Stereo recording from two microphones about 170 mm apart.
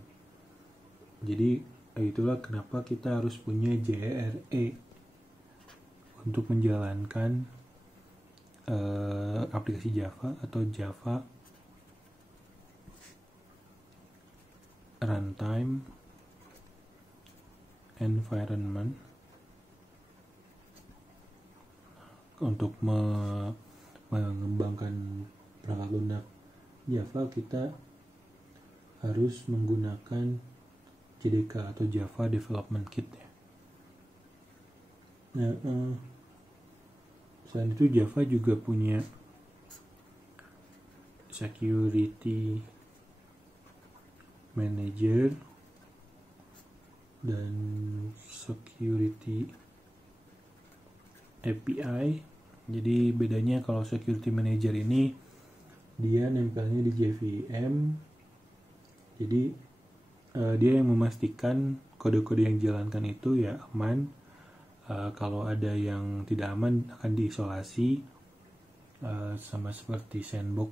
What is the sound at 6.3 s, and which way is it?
Speech, 10° right (ahead or behind).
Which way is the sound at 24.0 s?
5° right (ahead or behind).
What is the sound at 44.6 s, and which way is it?
Speech, 10° right (ahead or behind).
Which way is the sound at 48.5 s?
5° right (ahead or behind).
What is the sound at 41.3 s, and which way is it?
Speech, 5° right (ahead or behind).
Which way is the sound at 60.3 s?
15° right (ahead or behind).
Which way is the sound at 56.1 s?
20° right (ahead or behind).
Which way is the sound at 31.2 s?
20° right (ahead or behind).